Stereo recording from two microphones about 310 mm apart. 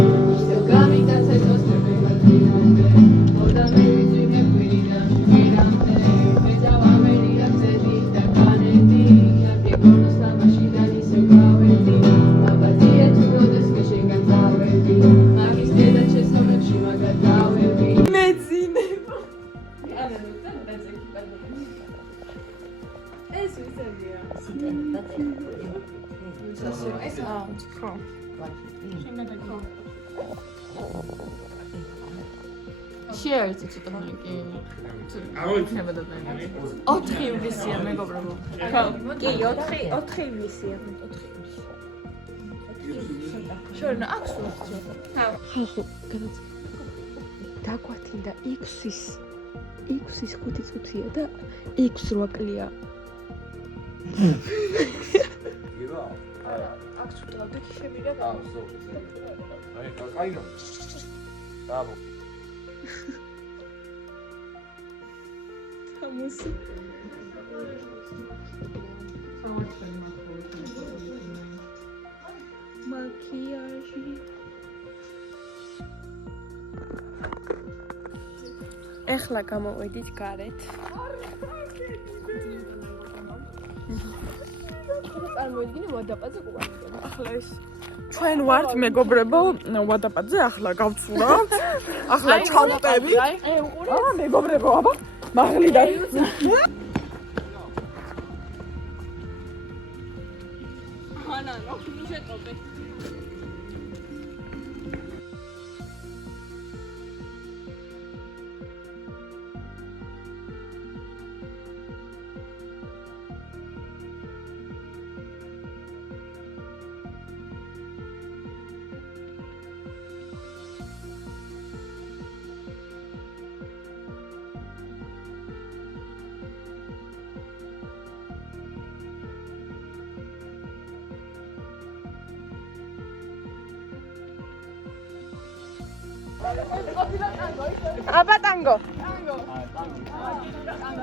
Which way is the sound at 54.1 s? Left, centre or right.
Left.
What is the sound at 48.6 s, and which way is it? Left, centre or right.
Music, left.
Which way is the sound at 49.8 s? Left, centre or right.
Centre.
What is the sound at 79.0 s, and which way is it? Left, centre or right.
Speech, centre.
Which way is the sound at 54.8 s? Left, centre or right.
Centre.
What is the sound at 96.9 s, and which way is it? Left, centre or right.
Music, centre.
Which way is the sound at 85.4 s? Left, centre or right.
Centre.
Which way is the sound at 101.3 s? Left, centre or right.
Centre.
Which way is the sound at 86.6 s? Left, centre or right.
Centre.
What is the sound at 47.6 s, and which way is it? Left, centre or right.
Speech, centre.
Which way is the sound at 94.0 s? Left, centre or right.
Centre.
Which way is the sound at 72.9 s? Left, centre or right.
Centre.